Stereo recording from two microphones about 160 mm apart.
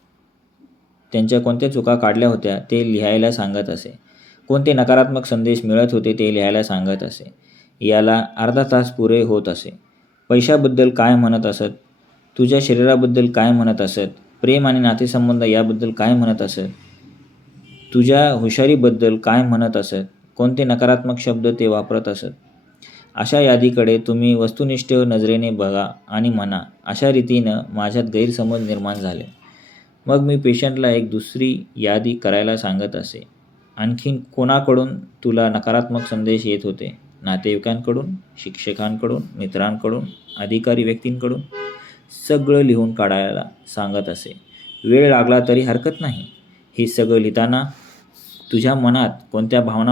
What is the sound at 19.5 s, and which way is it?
Speech, 25° left (ahead or behind).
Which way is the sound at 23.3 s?
10° left (ahead or behind).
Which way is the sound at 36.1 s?
15° left (ahead or behind).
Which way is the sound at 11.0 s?
25° left (ahead or behind).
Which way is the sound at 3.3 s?
15° left (ahead or behind).